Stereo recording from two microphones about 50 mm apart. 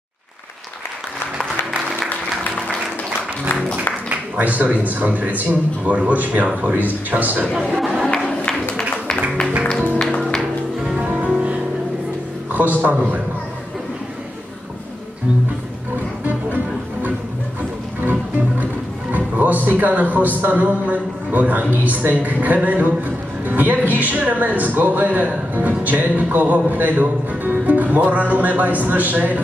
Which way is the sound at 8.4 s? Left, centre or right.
Centre.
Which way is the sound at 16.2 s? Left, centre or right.
Right.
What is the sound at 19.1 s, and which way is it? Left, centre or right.
Speech, right.